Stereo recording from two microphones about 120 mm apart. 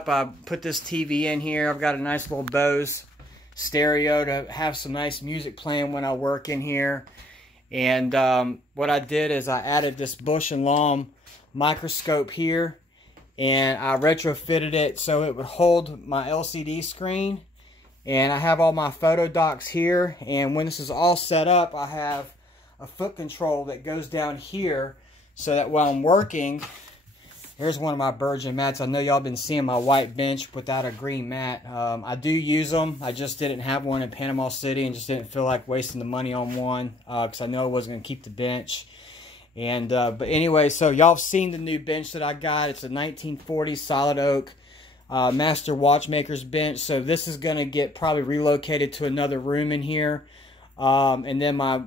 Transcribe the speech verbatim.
Uh, put this T V in here. I've got a nice little Bose stereo to have some nice music playing when I work in here. And um, what I did is I added this Bush and Lomb microscope here, and I retrofitted it so it would hold my L C D screen. And I have all my photo docs here, and when this is all set up, I have a foot control that goes down here so that while I'm working, here's one of my Burgeon mats. I know y'all been seeing my white bench without a green mat. Um, I do use them. I just didn't have one in Panama City and just didn't feel like wasting the money on one because uh, I know I wasn't going to keep the bench. And uh, But anyway, so y'all have seen the new bench that I got. It's a nineteen forty solid oak uh, Master Watchmaker's bench. So this is going to get probably relocated to another room in here. Um, and then my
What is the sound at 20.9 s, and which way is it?
Speech, 50° left (ahead or behind).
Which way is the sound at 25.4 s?
75° left (ahead or behind).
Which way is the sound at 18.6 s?
25° left (ahead or behind).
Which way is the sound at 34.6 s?
65° left (ahead or behind).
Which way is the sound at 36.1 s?
45° left (ahead or behind).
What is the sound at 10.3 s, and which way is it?
Speech, 65° left (ahead or behind).